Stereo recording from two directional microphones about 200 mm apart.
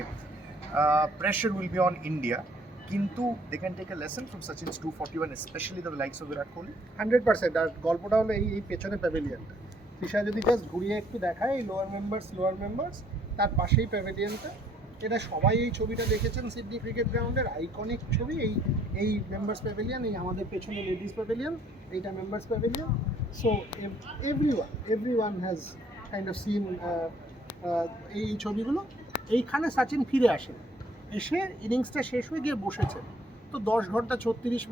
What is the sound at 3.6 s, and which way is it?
A man's voice, 10° right (ahead or behind).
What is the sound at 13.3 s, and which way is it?
Speech, 55° right (ahead or behind).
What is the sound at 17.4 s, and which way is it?
Speech, 60° right (ahead or behind).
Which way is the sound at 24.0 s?
35° left (ahead or behind).